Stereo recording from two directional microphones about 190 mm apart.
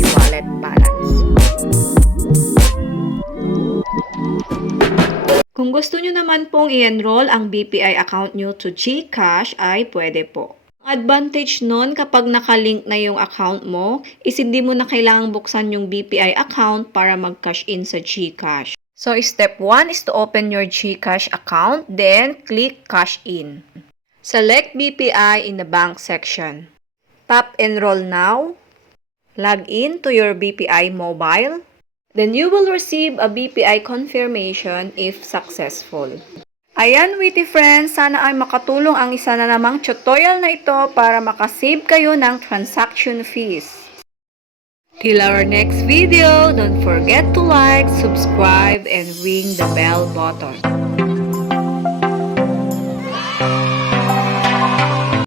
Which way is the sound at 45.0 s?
25° right (ahead or behind).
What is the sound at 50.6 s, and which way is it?
Music, centre (ahead or behind).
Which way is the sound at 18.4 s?
35° right (ahead or behind).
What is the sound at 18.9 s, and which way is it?
A woman's voice, 20° right (ahead or behind).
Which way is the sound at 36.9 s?
15° right (ahead or behind).